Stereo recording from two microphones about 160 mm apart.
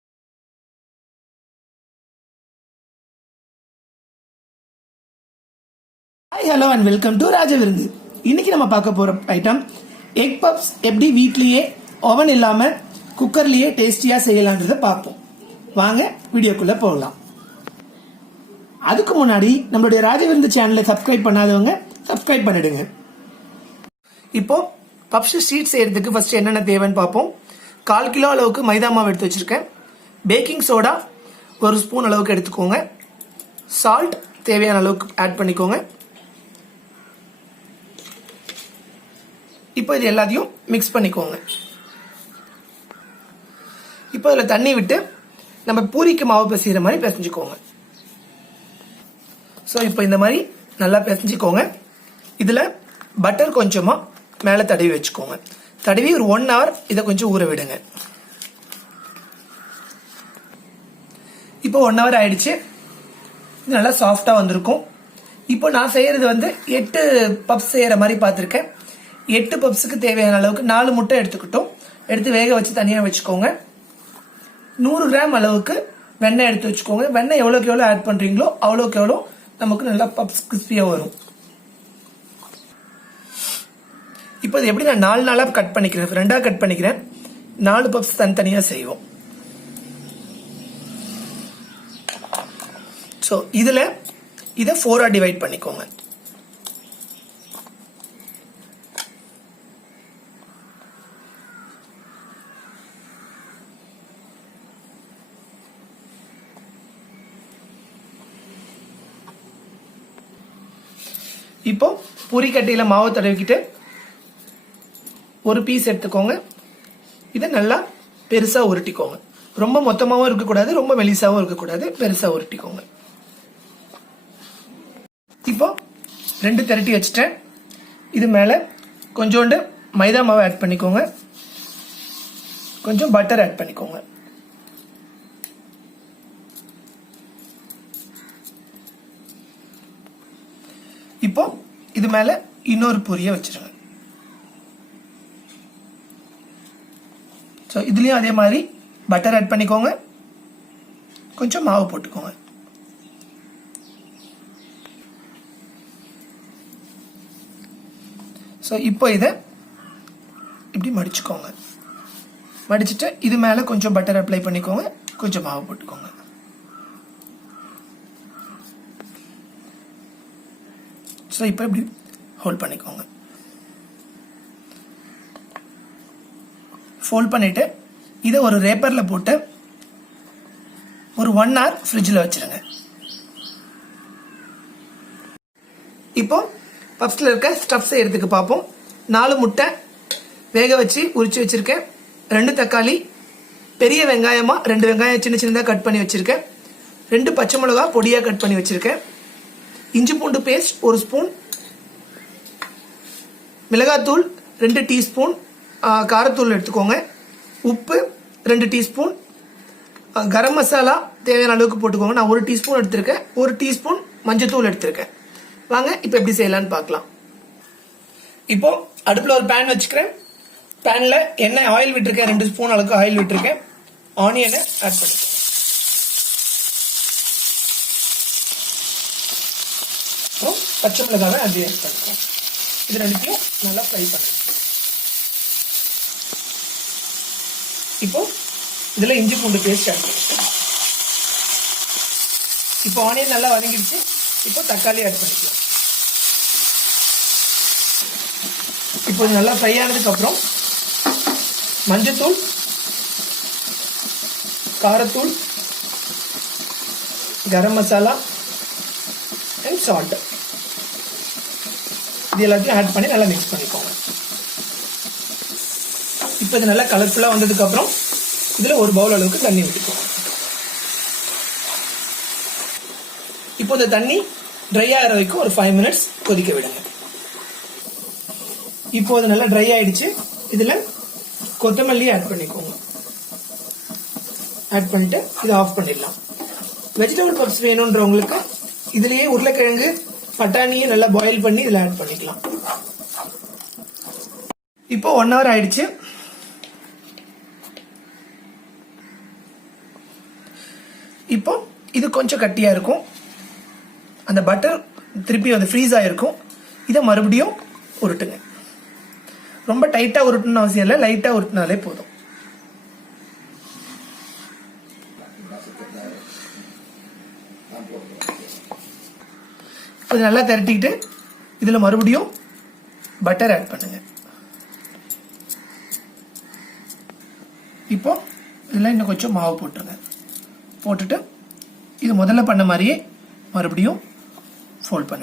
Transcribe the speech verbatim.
Hi hello and welcome to ராஜ விருந்து. இன்னைக்கு நம்ம பார்க்க போற ஐட்டம் எக் பப்ஸ் எப்படி வீட்லயே ஓவன் இல்லாம குக்கர்லயே டேஸ்டியா செய்யலாம்ன்றத பார்ப்போம். வாங்க வீடியோக்குள்ள போகலாம். அதுக்கு முன்னாடி நம்மளுடைய ராஜ விருந்து சேனலை சப்ஸ்கிரைப் பண்ணாதவங்க சப்ஸ்கிரைப் பண்ணிடுங்க. இப்போ பப்ஸ் ஷீட் செய்யறதுக்கு ஃபர்ஸ்ட் என்னென்ன தேவைன்னு பார்ப்போம். கால் கிலோ அளவுக்கு மைதா மாவு எடுத்து வச்சிருக்கேன். பேக்கிங் சோடா ஒரு ஸ்பூன் அளவுக்கு எடுத்துக்கோங்க. சால்ட் தேவையான அளவுக்கு ஆட் பண்ணிக்கோங்க. இப்போ இது எல்லாத்தையும் மிக்ஸ் பண்ணிக்கோங்க. இப்போ இதில் தண்ணி விட்டு நம்ம பூரிக்கு மாவு பிசைகிற மாதிரி பிசைஞ்சுக்கோங்க. ஸோ இப்போ இந்த மாதிரி நல்லா பிசைஞ்சுக்கோங்க. இதில் பட்டர் கொஞ்சமாக மேலே தடவி வச்சுக்கோங்க. தடவி ஒரு ஒன் ஹவர் இதை கொஞ்சம் ஊற விடுங்க. இப்போ ஒன் ஹவர் ஆயிடுச்சு. இது நல்லா சாஃப்டாக வந்திருக்கும். இப்போ நான் செய்யறது வந்து எட்டு பப்ஸ் செய்யற மாதிரி பார்த்துருக்கேன். எட்டு பப்ஸுக்கு தேவையான அளவுக்கு நாலு முட்டை எடுத்துக்கிட்டோம். எடுத்து வேக வச்சு தனியாக வச்சுக்கோங்க. நூறு கிராம் அளவுக்கு வெண்ணெய் எடுத்து வச்சுக்கோங்க. வெண்ணெய் எவ்வளோக்கு எவ்வளோ ஆட் பண்ணுறீங்களோ அவ்வளோக்கு எவ்வளோ நமக்கு நல்லா பப்ஸ் கிறிஸ்பியாக வரும். இப்போ இது எப்படி நான் நாலு நாளாக கட் பண்ணிக்கிறேன், ரெண்டாக கட் பண்ணிக்கிறேன். நாலு பப்ஸ் தனித்தனியாக செய்வோம். ஸோ இதில் இதை ஃபோராக டிவைட் பண்ணிக்கோங்க. இப்போ பூரிக்கட்டையில் மாவு தடவிக்கிட்டு ஒரு பீஸ் எடுத்துக்கோங்க. இதை நல்லா பெருசாக உருட்டிக்கோங்க. ரொம்ப மொத்தமாகவும் இருக்கக்கூடாது, ரொம்ப மெலிசாவும் இருக்கக்கூடாது, பெருசாக உருட்டிக்கோங்க. இப்போ ரெண்டு திரட்டி வச்சுட்டேன். இது மேலே கொஞ்சோண்டு மைதா மாவு ஆட் பண்ணிக்கோங்க. கொஞ்சம் பட்டர் ஆட் பண்ணிக்கோங்க. இப்போ இது மேல இன்னொரு பொரிய வச்சிருங்க. ஸோ இதுலயும் அதே மாதிரி பட்டர் ஆட் பண்ணிக்கோங்க. கொஞ்சம் மாவு போட்டுக்கோங்க. ஸோ இப்போ இதை இப்படி மடிச்சுக்கோங்க. மடிச்சுட்டு இது மேல கொஞ்சம் பட்டர் அப்ளை பண்ணிக்கோங்க. கொஞ்சம் மாவு போட்டுக்கோங்க. ஸோ இப்போ இப்படி ஹோல்ட் பண்ணிக்கோங்க. ஃபோல்ட் பண்ணிட்டு இதை ஒரு ரேப்பரில் போட்டு ஒரு ஒன் ஹவர் ஃப்ரிட்ஜில் வச்சிருங்க. இப்போ பப்ஸ்ல இருக்க ஸ்டஃப் செய்யறதுக்கு பார்ப்போம். நாலு முட்டை வேக வச்சு உரிச்சு வச்சிருக்கேன். ரெண்டு தக்காளி, பெரிய வெங்காயமா ரெண்டு வெங்காயம் சின்ன சின்னதா கட் பண்ணி வச்சிருக்கேன். ரெண்டு பச்சை மிளகா பொடியா கட் பண்ணி வச்சிருக்கேன். இஞ்சி பூண்டு பேஸ்ட் ஒரு ஸ்பூன், மிளகாத்தூள் ரெண்டு டீஸ்பூன், காரத்தூள் எடுத்துக்கோங்க, உப்பு ரெண்டு டீஸ்பூன், கரம் மசாலா தேவையான அளவுக்கு போட்டுக்கோங்க. நான் ஒரு டீஸ்பூன் எடுத்திருக்கேன். ஒரு டீஸ்பூன் மஞ்சத்தூள் எடுத்திருக்கேன். வாங்க இப்போ எப்படி செய்யலாம்னு பார்க்கலாம். இப்போ அடுப்புல ஒரு பேன் வச்சுக்கிறேன். பேன்ல எண்ணெய் ஆயில் விட்டுருக்கேன். ரெண்டு ஸ்பூன் அளவுக்கு ஆயில் விட்டுருக்கேன். ஆனியனை ஆட் பண்ணிக்கிறேன். பச்சை மிளகாவை அது ஆட் பண்ணிக்கிறேன். இது ரெண்டுத்தையும் நல்லா ஃப்ரை பண்ணிக்கிறேன். இப்போ இதுல இஞ்சி பூண்டு பேஸ்ட் ஆட் பண்ணிக்கிறேன். இப்போ ஆனியன் நல்லா வதங்கிடுச்சு. இப்போ தக்காளி ஆட் பண்ணிக்கலாம். இப்போ நல்லா ஃப்ரை ஆனதுக்கு அப்புறம் மஞ்சத்தூள், காரத்தூள், கரம் மசாலா அண்ட் சால்ட் இது எல்லாத்தையும் ஆட் பண்ணி நல்லா மிக்ஸ் பண்ணிக்கோங்க. இப்போ இது நல்லா கலர்ஃபுல்லா வந்ததுக்கு அப்புறம் இதுல ஒரு பவுல் அளவுக்கு தண்ணி ஊற்றிக்கோங்க. இப்போ இந்த தண்ணி ட்ரை ஆகிற வரைக்கும் ஒரு ஃபைவ் மினிட்ஸ் கொதிக்க விடுங்க. இப்போ அது நல்லா ட்ரை ஆயிடுச்சு. இதுல கொத்தமல்லி ஆட் பண்ணிக்கோங்க. ஆட் பண்ணிட்டு இதை ஆஃப் பண்ணிடலாம். வெஜிடபிள் பப்ஸ் வேணும்ன்றவங்களுக்கு இதுலயே உருளைக்கிழங்கு பட்டாணியை நல்லா பாயில் பண்ணி இதுல ஆட் பண்ணிக்கலாம். இப்போ ஒன் ஹவர் ஆயிடுச்சு. இப்போ இது கொஞ்சம் கட்டியா இருக்கும். அந்த பட்டர் திருப்பி வந்து ஃப்ரீஸ் ஆயிருக்கும். இதை மறுபடியும் உருட்டுங்க. ரொம்ப டைட்டா உருட்டணும் அவசியம் இல்லை, லைட்டா உருட்டினாலே போதும். இது நல்லா திரட்டிக்கிட்டு இதுல மறுபடியும் பட்டர் ஆட் பண்ணுங்க. இப்போ இதெல்லாம் இன்னும் கொஞ்சம் மாவு போட்டுருங்க. போட்டுட்டு இது முதல்ல பண்ண மாதிரியே மறுபடியும் ஃபோல்ட் பண்ணுங்க.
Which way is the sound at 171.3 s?
Centre (ahead or behind).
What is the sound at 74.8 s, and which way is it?
Speech, 10° left (ahead or behind).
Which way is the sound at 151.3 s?
Centre (ahead or behind).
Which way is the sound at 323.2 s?
Centre (ahead or behind).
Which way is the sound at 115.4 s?
10° left (ahead or behind).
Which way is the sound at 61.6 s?
Centre (ahead or behind).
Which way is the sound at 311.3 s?
Centre (ahead or behind).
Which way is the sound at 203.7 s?
Centre (ahead or behind).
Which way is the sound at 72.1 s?
10° left (ahead or behind).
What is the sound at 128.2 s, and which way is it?
Speech, 15° left (ahead or behind).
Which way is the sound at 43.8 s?
Centre (ahead or behind).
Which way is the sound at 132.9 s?
10° left (ahead or behind).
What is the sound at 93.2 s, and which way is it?
A woman's voice, centre (ahead or behind).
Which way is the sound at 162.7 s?
Centre (ahead or behind).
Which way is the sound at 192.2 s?
5° right (ahead or behind).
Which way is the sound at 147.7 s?
Centre (ahead or behind).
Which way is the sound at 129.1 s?
Centre (ahead or behind).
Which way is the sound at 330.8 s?
5° left (ahead or behind).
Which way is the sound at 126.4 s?
5° left (ahead or behind).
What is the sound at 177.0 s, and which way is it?
A woman's voice, centre (ahead or behind).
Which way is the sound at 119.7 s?
5° left (ahead or behind).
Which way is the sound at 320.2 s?
Centre (ahead or behind).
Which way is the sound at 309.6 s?
Centre (ahead or behind).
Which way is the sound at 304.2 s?
10° left (ahead or behind).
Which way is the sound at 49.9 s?
5° left (ahead or behind).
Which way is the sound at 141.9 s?
Centre (ahead or behind).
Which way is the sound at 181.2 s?
Centre (ahead or behind).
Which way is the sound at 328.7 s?
5° left (ahead or behind).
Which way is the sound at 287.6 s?
30° right (ahead or behind).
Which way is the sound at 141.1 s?
Centre (ahead or behind).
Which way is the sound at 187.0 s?
10° right (ahead or behind).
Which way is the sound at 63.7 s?
10° left (ahead or behind).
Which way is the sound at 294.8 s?
Centre (ahead or behind).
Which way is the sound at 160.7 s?
Centre (ahead or behind).